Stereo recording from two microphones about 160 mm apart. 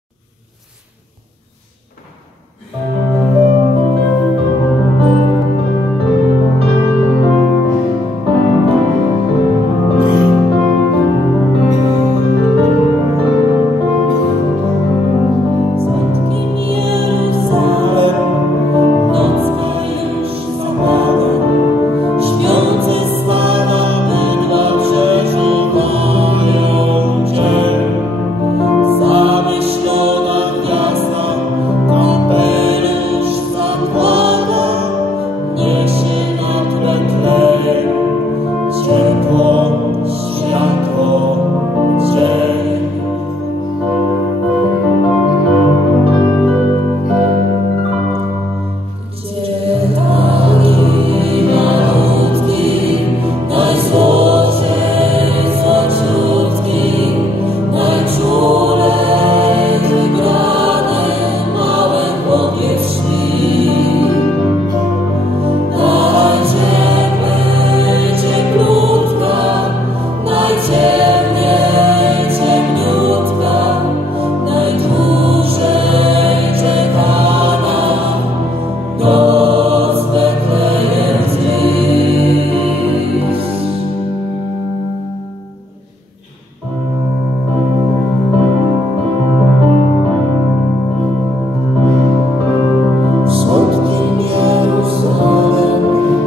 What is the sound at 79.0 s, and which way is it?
Music, 35° right (ahead or behind).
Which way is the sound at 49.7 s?
35° right (ahead or behind).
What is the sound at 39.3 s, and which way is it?
Music, 35° right (ahead or behind).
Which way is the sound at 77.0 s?
35° right (ahead or behind).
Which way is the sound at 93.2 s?
35° right (ahead or behind).